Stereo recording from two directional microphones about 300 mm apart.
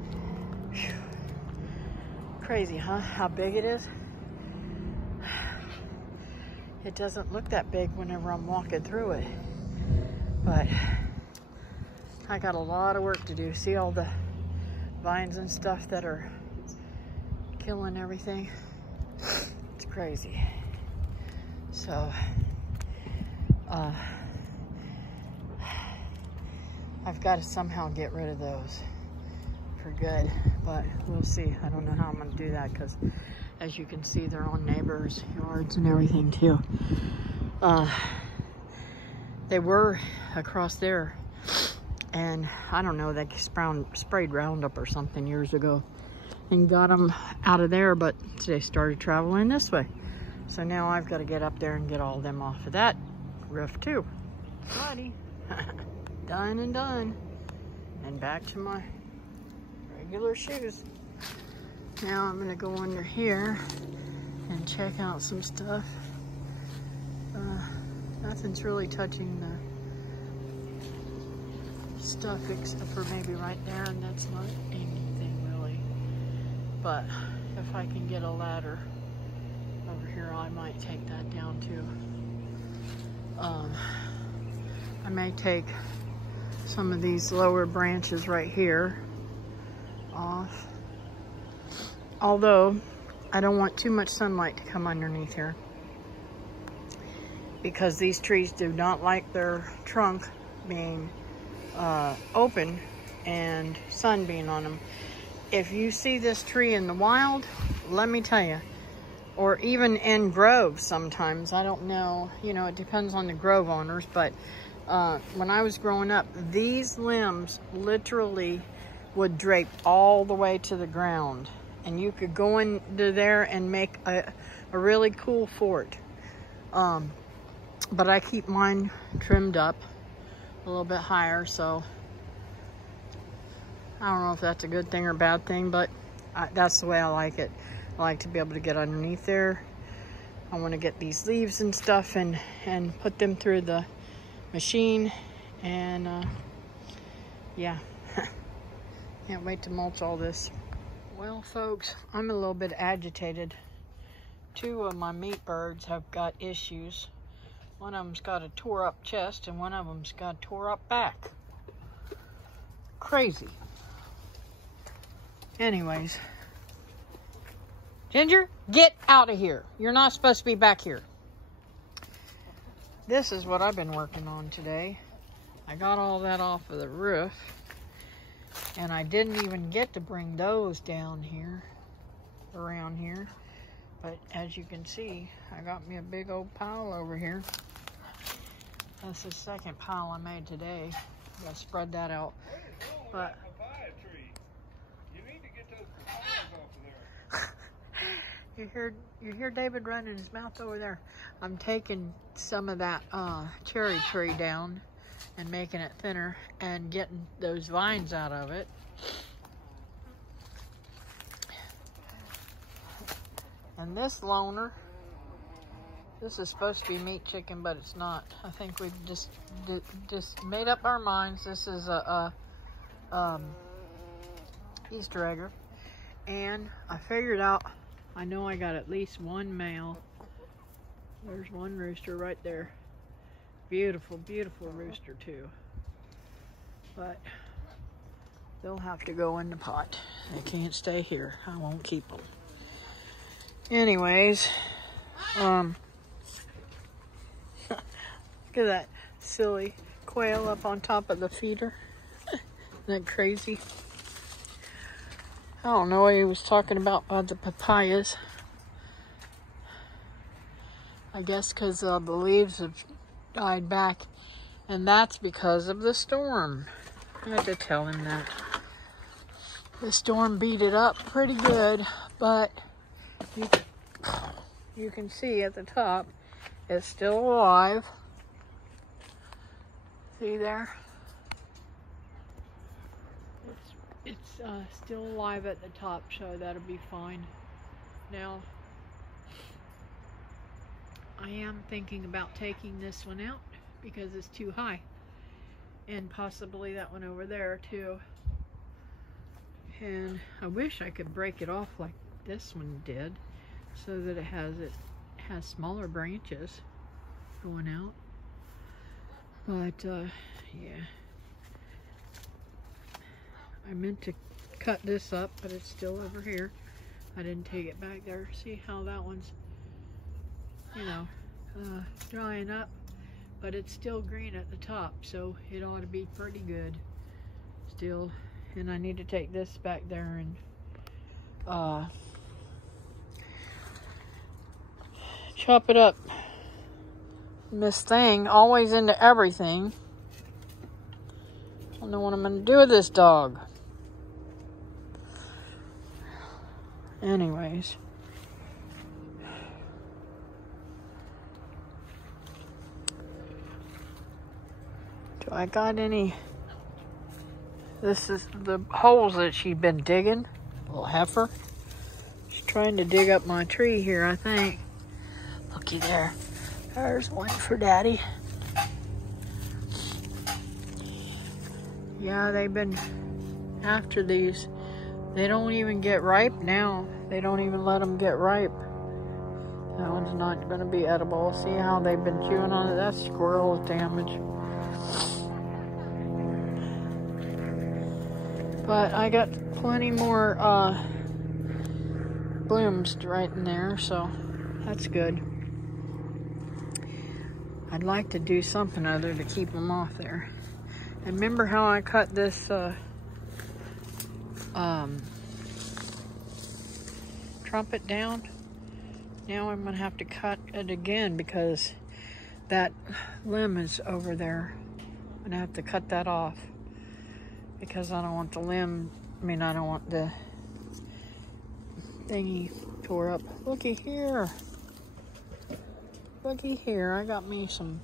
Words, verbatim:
Whew. Crazy, huh? How big it is? It doesn't look that big whenever I'm walking through it, but I got a lot of work to do. See all the vines and stuff that are killing everything? It's crazy. So, uh, I've got to somehow get rid of those for good, but we'll see. I don't know how I'm going to do that because, as you can see, they're on neighbors' yards and everything too. Uh, they were across there, and I don't know, they sprayed Roundup or something years ago and got them out of there, but they started traveling this way. So now I've got to get up there and get all of them off of that roof too. Alrighty, done and done. And back to my regular shoes. Now I'm gonna go under here and check out some stuff. Uh, nothing's really touching the stuff except for maybe right there, and that's not anything really. But if I can get a ladder over here, I might take that down too. Um, I may take some of these lower branches right here off. Although, I don't want too much sunlight to come underneath here, because these trees do not like their trunk being uh, open and sun being on them. If you see this tree in the wild, let me tell you, or even in groves sometimes, I don't know, you know, it depends on the grove owners, but uh, when I was growing up, these limbs literally would drape all the way to the ground. And you could go into there and make a, a really cool fort. Um, but I keep mine trimmed up a little bit higher, so I don't know if that's a good thing or bad thing, but I, that's the way I like it. I like to be able to get underneath there. I want to get these leaves and stuff and, and put them through the machine. And uh, yeah, can't wait to mulch all this. Well, folks, I'm a little bit agitated. Two of my meat birds have got issues. One of them's got a tore up chest and one of them's got a tore up back. Crazy. Anyways, Ginger, get out of here. You're not supposed to be back here. This is what I've been working on today. I got all that off of the roof. And I didn't even get to bring those down here, around here. But as you can see, I got me a big old pile over here. That's the second pile I made today. I gotta spread that out. But papaya tree. You need to get those papayas off of there. you hear you hear David running his mouth over there. I'm taking some of that uh, cherry tree down and making it thinner and getting those vines out of it. And this loner, this is supposed to be meat chicken, but it's not. I think we've just just made up our minds. This is a, a um, Easter egger, and I figured out, I know I got at least one male. There's one rooster right there. Beautiful, beautiful rooster too. But they'll have to go in the pot. They can't stay here. I won't keep them. Anyways, um, look at that silly quail up on top of the feeder. Isn't that crazy? I don't know what he was talking about about the papayas. I guess because uh, the leaves have died back, and that's because of the storm. I had to tell him that. The storm beat it up pretty good, but you, you can see at the top it's still alive. See there? It's, it's uh, still alive at the top, so that'll be fine. Now, I am thinking about taking this one out because it's too high, and possibly that one over there too. And I wish I could break it off like this one did, so that it has it has smaller branches going out. But uh, yeah, I meant to cut this up, but it's still over here. I didn't take it back there. See how that one's, you know, uh, drying up, but it's still green at the top, so it ought to be pretty good still. And I need to take this back there and uh, chop it up. This thing always into everything. I don't know what I'm gonna do with this dog. Anyways. Do I got any? This is the holes that she's been digging. Little heifer. She's trying to dig up my tree here, I think. Looky there. There's one for Daddy. Yeah, they've been after these. They don't even get ripe now. They don't even let them get ripe. That one's not going to be edible. See how they've been chewing on it? That squirrel is damaged. But I got plenty more uh, blooms right in there, so that's good. I'd like to do something other to keep them off there. And remember how I cut this, uh, um, trumpet down? Now I'm going to have to cut it again because that limb is over there. I'm going to have to cut that off because I don't want the limb, I mean, I don't want the thingy tore up. Looky here. Looky here, I got me some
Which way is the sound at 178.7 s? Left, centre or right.
Centre.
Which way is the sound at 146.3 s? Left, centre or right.
Centre.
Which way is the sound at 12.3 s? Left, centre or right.
Centre.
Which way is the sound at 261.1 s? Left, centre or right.
Centre.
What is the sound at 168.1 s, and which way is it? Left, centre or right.
A woman's voice, centre.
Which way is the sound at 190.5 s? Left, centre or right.
Centre.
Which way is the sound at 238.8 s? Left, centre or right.
Centre.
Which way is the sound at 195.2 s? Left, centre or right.
Left.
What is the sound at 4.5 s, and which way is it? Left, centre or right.
Vehicle, centre.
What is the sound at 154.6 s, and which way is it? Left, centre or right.
Speech, centre.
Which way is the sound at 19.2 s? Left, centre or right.
Centre.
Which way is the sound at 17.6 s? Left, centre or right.
Centre.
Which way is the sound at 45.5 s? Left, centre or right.
Left.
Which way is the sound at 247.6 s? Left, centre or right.
Centre.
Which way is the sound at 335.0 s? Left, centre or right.
Left.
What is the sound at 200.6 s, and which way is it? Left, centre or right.
Speech, centre.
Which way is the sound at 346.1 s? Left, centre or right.
Centre.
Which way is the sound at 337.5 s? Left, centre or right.
Centre.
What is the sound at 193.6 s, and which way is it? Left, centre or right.
Vehicle, left.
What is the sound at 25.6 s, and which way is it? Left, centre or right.
Snort, centre.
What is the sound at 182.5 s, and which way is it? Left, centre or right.
A woman's voice, centre.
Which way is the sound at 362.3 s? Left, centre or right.
Centre.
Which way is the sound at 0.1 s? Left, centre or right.
Centre.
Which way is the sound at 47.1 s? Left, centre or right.
Centre.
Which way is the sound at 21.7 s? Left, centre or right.
Centre.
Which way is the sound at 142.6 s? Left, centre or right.
Centre.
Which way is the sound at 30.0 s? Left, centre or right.
Centre.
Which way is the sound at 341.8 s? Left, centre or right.
Centre.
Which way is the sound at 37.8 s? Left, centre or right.
Centre.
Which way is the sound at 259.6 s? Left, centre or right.
Centre.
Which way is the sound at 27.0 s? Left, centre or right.
Centre.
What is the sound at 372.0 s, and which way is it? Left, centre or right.
Speech, centre.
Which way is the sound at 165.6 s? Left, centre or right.
Centre.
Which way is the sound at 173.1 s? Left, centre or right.
Centre.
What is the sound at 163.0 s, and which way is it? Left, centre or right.
Speech, centre.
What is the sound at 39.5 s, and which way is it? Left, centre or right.
Speech, centre.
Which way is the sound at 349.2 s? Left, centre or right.
Centre.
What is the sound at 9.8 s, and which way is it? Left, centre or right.
Vehicle, centre.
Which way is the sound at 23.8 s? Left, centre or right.
Centre.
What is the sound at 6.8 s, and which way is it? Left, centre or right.
Speech, centre.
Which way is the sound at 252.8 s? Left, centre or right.
Centre.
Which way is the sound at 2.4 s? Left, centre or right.
Centre.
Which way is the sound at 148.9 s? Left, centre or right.
Centre.